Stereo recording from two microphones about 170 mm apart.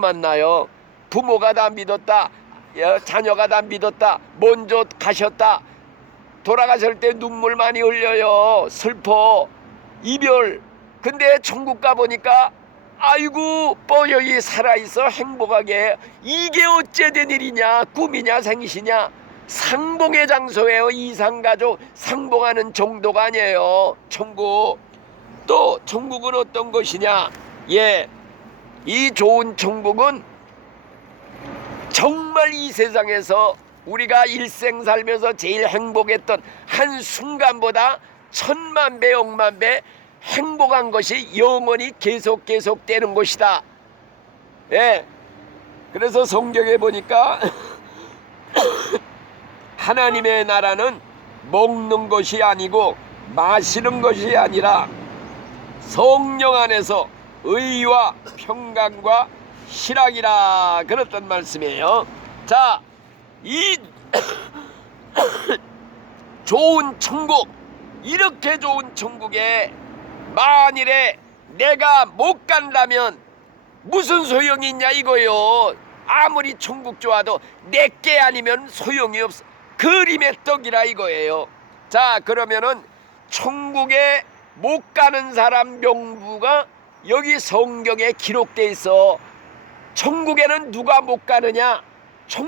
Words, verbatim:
만나요. 부모가 다 믿었다. 자녀가 다 믿었다. 먼저 가셨다. 돌아가실 때 눈물 많이 흘려요. 슬퍼. 이별. 근데 천국 가보니까 아이고 뻐여이 살아있어 행복하게. 이게 어째 된 일이냐. 꿈이냐 생시냐. 상봉의 장소예요. 이상가족 상봉하는 정도가 아니에요. 천국. 또 천국은 어떤 것이냐. 예, 이 좋은 천국은 정말 이 세상에서 우리가 일생 살면서 제일 행복했던 한순간보다 천만 배 억만 배 행복한 것이 영원히 계속 계속 되는 것이다. 예, 그래서 성경에 보니까 하나님의 나라는 먹는 것이 아니고 마시는 것이 아니라 성령 안에서 의와 평강과 희락이라 그랬던 말씀이에요. 자, 이 좋은 천국, 이렇게 좋은 천국에 만일에 내가 못 간다면 무슨 소용이 있냐 이거요. 아무리 천국 좋아도 내게 아니면 소용이 없어. 그림의 떡이라 이거예요. 자, 그러면은 천국에 못 가는 사람 명부가 여기 성경에 기록돼 있어. 천국에는 누가 못 가느냐?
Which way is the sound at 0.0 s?
50° right (ahead or behind).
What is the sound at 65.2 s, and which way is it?
Speech, 20° right (ahead or behind).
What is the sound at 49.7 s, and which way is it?
Speech, 35° right (ahead or behind).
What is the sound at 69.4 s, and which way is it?
Vehicle, 35° right (ahead or behind).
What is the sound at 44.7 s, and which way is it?
A man's voice, 45° right (ahead or behind).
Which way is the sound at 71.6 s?
30° right (ahead or behind).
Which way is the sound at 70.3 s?
35° right (ahead or behind).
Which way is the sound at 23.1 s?
50° right (ahead or behind).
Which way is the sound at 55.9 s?
40° right (ahead or behind).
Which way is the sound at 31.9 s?
50° right (ahead or behind).